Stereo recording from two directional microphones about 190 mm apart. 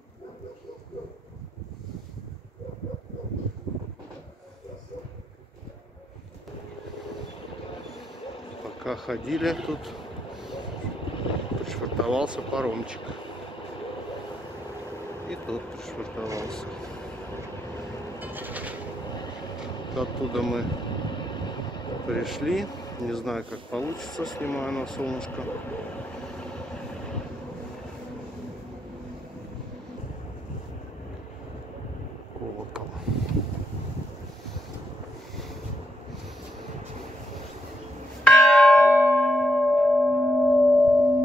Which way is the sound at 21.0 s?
25° left (ahead or behind).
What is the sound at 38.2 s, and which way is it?
Church bell, 5° left (ahead or behind).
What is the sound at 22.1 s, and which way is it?
Speech, centre (ahead or behind).